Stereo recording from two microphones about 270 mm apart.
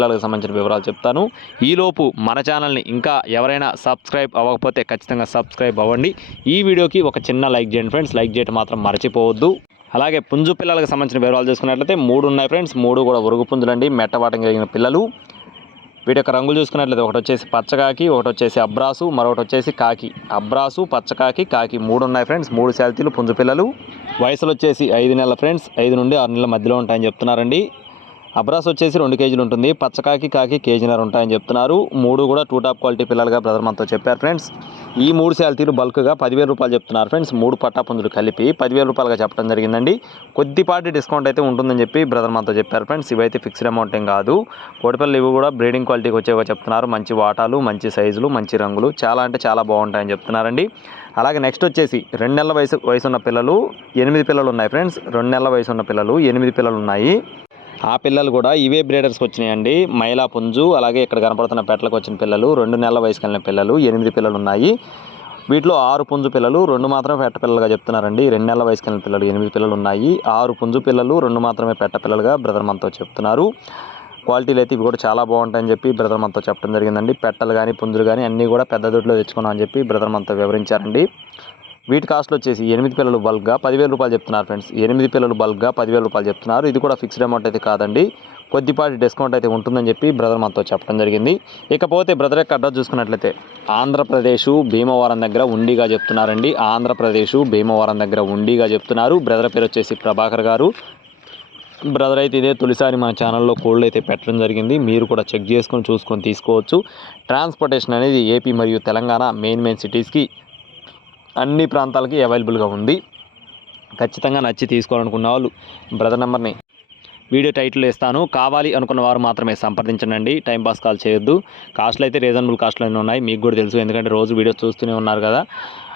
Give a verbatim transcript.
సంబంధించిన వివరాలు చెప్తాను. ఈలోపు మన ఛానల్ని ఇంకా ఎవరైనా సబ్స్క్రైబ్ అవ్వకపోతే ఖచ్చితంగా సబ్స్క్రైబ్ అవ్వండి. ఈ వీడియోకి ఒక చిన్న లైక్ చేయండి ఫ్రెండ్స్, లైక్ చేయడం మాత్రం మర్చిపోవద్దు. అలాగే పుంజు పిల్లలకు సంబంధించిన వివరాలు చూసుకున్నట్లయితే మూడు ఉన్నాయి ఫ్రెండ్స్, మూడు కూడా ఉరుగు పుంజులండి, మెట్టవాటం కలిగిన పిల్లలు. వీటి యొక్క రంగులు చూసుకున్నట్లయితే ఒకటి వచ్చేసి పచ్చకాకి, ఒకటి వచ్చేసి అబ్రాసు, మరొకటి వచ్చేసి కాకి. అబ్రాసు, పచ్చకాకి, కాకి మూడు ఉన్నాయి ఫ్రెండ్స్, మూడు శాల్తీలు పుంజు పిల్లలు. వయసులు వచ్చేసి ఐదు నెలల ఫ్రెండ్స్, ఐదు నుండి ఆరు నెలల మధ్యలో ఉంటాయని చెప్తున్నారండి. అబ్రాస్ వచ్చేసి రెండు కేజీలు ఉంటుంది, పచ్చకాకి కాకి కేజీన్నర ఉంటాయని చెప్తున్నారు. మూడు కూడా టూ టాప్ క్వాలిటీ పిల్లలుగా బ్రదర్ మనతో చెప్పారు ఫ్రెండ్స్. ఈ మూడు శాల్తీలు బల్క్గా పదివేల రూపాయలు చెప్తున్నారు ఫ్రెండ్స్, మూడు పట్టా పుంజులు కలిపి పదివేల రూపాయలుగా చెప్పడం జరిగిందండి. కొద్దిపాటి డిస్కౌంట్ అయితే ఉంటుందని చెప్పి బ్రదర్ మనతో చెప్పారు ఫ్రెండ్స్. ఇవైతే ఫిక్స్డ్ అమౌంట్ ఏం కాదు. కోడిపిల్లలు ఇవి కూడా బ్రీడింగ్ క్వాలిటీకి వచ్చేవో చెప్తున్నారు. మంచి వాటాలు, మంచి సైజులు, మంచి రంగులు, చాలా అంటే చాలా బాగుంటాయని చెప్తున్నారండి. అలాగే నెక్స్ట్ వచ్చేసి రెండు నెలల వయసు వయసు ఉన్న పిల్లలు ఎనిమిది పిల్లలు ఉన్నాయి ఫ్రెండ్స్, రెండు నెలల వయసు ఉన్న పిల్లలు ఎనిమిది పిల్లలు ఉన్నాయి. ఆ పిల్లలు కూడా ఇవే బ్రీడర్స్కి వచ్చినాయండి. మైలా పుంజు, అలాగే ఇక్కడ కనపడుతున్న పెట్టలకు వచ్చిన పిల్లలు, రెండు నెలల వయసుకు వెళ్ళిన పిల్లలు ఎనిమిది పిల్లలు ఉన్నాయి. వీటిలో ఆరు పుంజు పిల్లలు, రెండు మాత్రమే పెట్ట పిల్లలుగా చెప్తున్నారండి. రెండు నెలల వయసుకు వెళ్ళిన పిల్లలు ఎనిమిది పిల్లలు ఉన్నాయి. ఆరు పుంజు పిల్లలు, రెండు మాత్రమే పెట్ట పిల్లలుగా బ్రదర్ మనతో చెప్తున్నారు. క్వాలిటీలు అయితే ఇవి కూడా చాలా బాగుంటాయని చెప్పి బ్రదర్ మనతో చెప్పడం జరిగిందండి. పెట్టలు కానీ పుంజులు కానీ అన్నీ కూడా పెద్ద దొడ్లో తెచ్చుకున్నాం అని చెప్పి బ్రదర్ మనతో వివరించారండి. వీటి కాస్ట్లు వచ్చేసి ఎనిమిది పిల్లలు బల్క్గా పదివేల రూపాయలు చెప్తున్నారు ఫ్రెండ్స్. ఎనిమిది పిల్లలు బల్క్గా పదివేల రూపాయలు చెప్తున్నారు. ఇది కూడా ఫిక్స్డ్ అమౌంట్ అయితే కాదండి, కొద్దిపాటి డిస్కౌంట్ అయితే ఉంటుందని చెప్పి బ్రదర్ మనతో చెప్పడం జరిగింది. ఇకపోతే బ్రదర్ యొక్క అడ్రస్ చూసుకున్నట్లయితే ఆంధ్రప్రదేశ్ భీమవరం దగ్గర ఉండిగా చెప్తున్నారండి. ఆంధ్రప్రదేశ్ భీమవరం దగ్గర ఉండిగా చెప్తున్నారు. బ్రదర్ పేరు వచ్చేసి ప్రభాకర్ గారు. బ్రదర్ అయితే ఇదే తొలిసారి మన ఛానల్లో కోళ్ళు అయితే పెట్టడం జరిగింది. మీరు కూడా చెక్ చేసుకొని చూసుకొని తీసుకోవచ్చు. ట్రాన్స్పోర్టేషన్ అనేది ఏపీ మరియు తెలంగాణ మెయిన్ మెయిన్ సిటీస్కి అన్ని ప్రాంతాలకి అవైలబుల్గా ఉంది. ఖచ్చితంగా నచ్చి తీసుకోవాలనుకున్న వాళ్ళు బ్రదర్ నెంబర్ని వీడియో టైటిల్ ఇస్తాను, కావాలి అనుకున్న వారు మాత్రమే సంప్రదించండి. టైంపాస్ కాల్ చేయొద్దు. కాస్ట్లు అయితే రీజనబుల్ కాస్ట్లోనే ఉన్నాయి, మీకు కూడా తెలుసు, ఎందుకంటే రోజు వీడియోస్ చూస్తూనే ఉన్నారు కదా.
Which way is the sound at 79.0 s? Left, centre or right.
Centre.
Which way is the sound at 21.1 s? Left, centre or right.
Left.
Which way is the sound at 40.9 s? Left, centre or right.
Centre.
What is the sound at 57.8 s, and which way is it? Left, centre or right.
A man's voice, left.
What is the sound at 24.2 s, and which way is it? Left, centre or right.
Speech, left.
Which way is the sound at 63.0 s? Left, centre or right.
Left.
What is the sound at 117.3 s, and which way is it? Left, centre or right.
Speech, left.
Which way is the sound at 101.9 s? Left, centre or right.
Left.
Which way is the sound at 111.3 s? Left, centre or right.
Centre.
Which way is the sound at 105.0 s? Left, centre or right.
Left.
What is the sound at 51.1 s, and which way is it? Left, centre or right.
Speech, centre.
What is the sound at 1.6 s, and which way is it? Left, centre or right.
Speech, left.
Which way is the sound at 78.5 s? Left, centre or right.
Centre.